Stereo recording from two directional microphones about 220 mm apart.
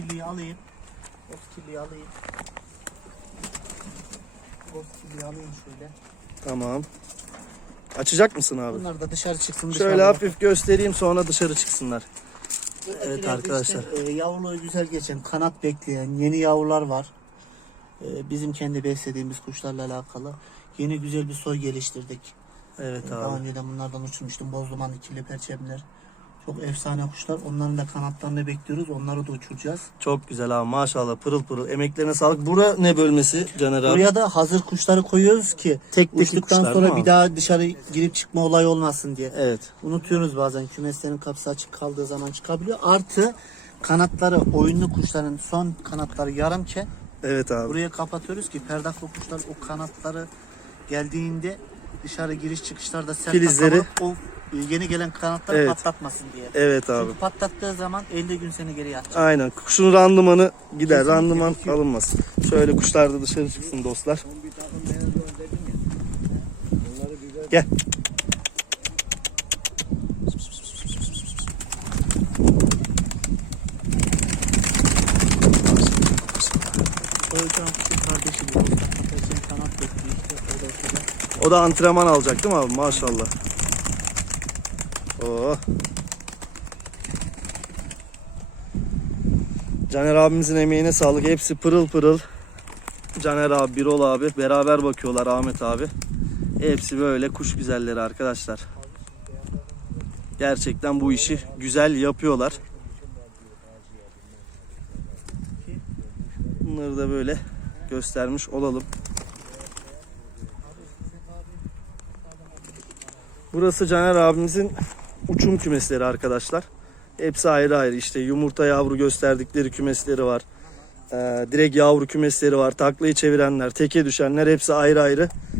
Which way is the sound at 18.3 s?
25° right (ahead or behind).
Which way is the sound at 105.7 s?
50° right (ahead or behind).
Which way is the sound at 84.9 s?
10° right (ahead or behind).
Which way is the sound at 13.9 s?
40° right (ahead or behind).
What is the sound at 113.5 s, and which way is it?
Speech, 10° left (ahead or behind).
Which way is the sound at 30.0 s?
5° left (ahead or behind).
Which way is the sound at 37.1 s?
45° right (ahead or behind).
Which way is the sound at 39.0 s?
10° right (ahead or behind).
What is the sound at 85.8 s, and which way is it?
Typing, 5° right (ahead or behind).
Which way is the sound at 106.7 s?
Centre (ahead or behind).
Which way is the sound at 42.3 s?
40° right (ahead or behind).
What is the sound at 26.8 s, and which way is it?
A man's voice, 45° right (ahead or behind).